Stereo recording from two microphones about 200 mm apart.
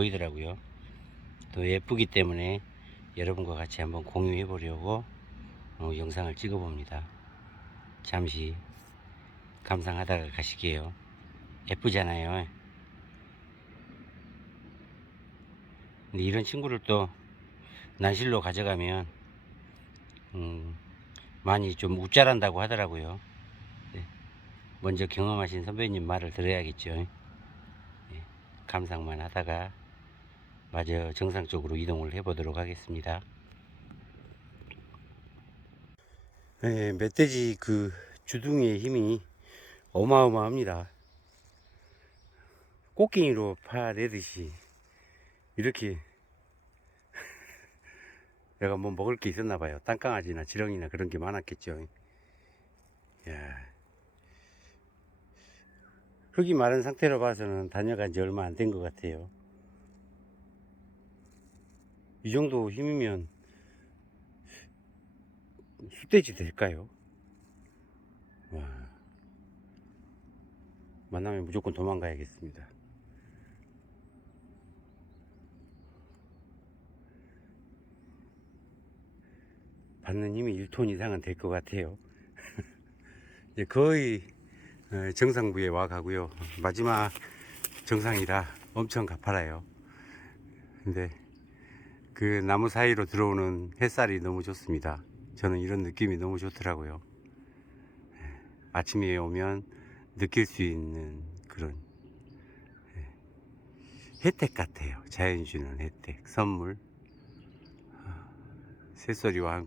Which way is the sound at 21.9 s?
10° left (ahead or behind).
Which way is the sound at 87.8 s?
Centre (ahead or behind).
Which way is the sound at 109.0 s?
Centre (ahead or behind).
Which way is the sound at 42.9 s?
10° right (ahead or behind).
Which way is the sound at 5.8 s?
10° left (ahead or behind).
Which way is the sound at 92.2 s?
15° left (ahead or behind).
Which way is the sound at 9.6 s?
10° left (ahead or behind).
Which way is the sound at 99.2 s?
5° right (ahead or behind).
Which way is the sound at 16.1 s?
10° left (ahead or behind).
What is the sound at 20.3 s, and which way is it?
Speech, 5° left (ahead or behind).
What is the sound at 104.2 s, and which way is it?
Speech, 15° left (ahead or behind).